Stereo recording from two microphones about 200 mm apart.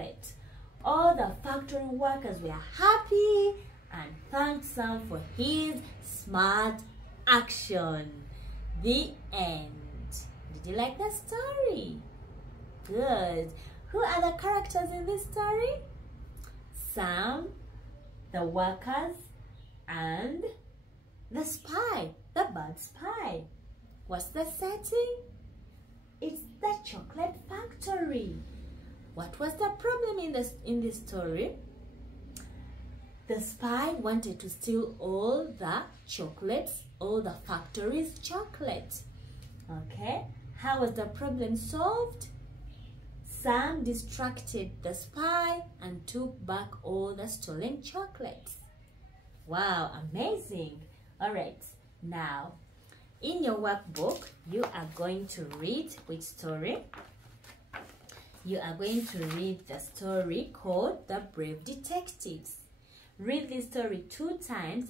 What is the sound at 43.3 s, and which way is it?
A woman's voice, 10° right (ahead or behind).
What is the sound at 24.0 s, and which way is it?
A woman's voice, 20° right (ahead or behind).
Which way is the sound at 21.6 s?
20° right (ahead or behind).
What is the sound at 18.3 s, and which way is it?
A woman's voice, 10° right (ahead or behind).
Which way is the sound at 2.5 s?
20° right (ahead or behind).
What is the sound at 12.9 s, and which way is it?
A woman's voice, 15° right (ahead or behind).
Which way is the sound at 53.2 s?
15° right (ahead or behind).